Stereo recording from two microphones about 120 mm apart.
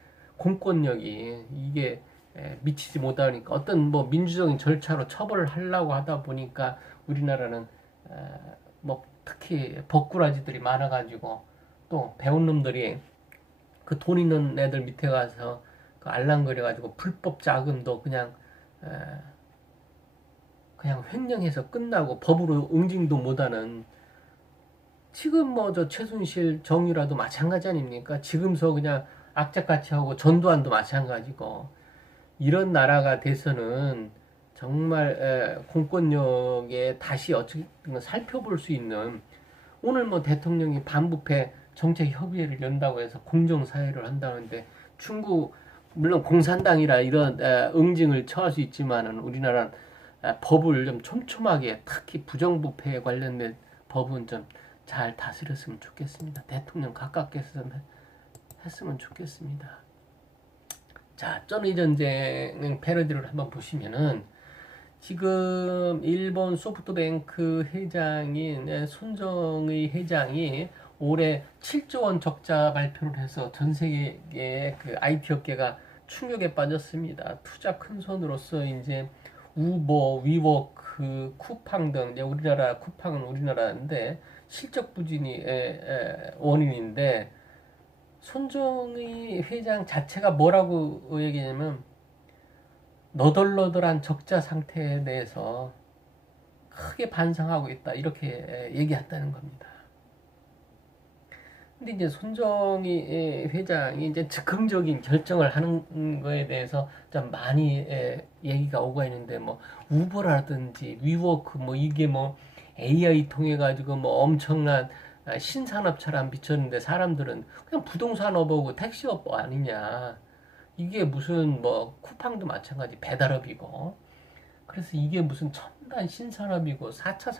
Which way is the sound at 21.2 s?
35° left (ahead or behind).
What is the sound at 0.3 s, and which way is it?
Speech, 35° left (ahead or behind).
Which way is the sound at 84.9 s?
35° left (ahead or behind).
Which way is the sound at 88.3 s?
40° left (ahead or behind).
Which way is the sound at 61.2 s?
40° left (ahead or behind).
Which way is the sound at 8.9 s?
45° left (ahead or behind).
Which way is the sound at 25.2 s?
35° left (ahead or behind).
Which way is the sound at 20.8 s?
40° left (ahead or behind).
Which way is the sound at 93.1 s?
35° left (ahead or behind).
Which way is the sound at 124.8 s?
40° left (ahead or behind).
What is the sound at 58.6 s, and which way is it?
Speech, 40° left (ahead or behind).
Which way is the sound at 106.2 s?
45° left (ahead or behind).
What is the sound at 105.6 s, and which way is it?
Speech, 30° left (ahead or behind).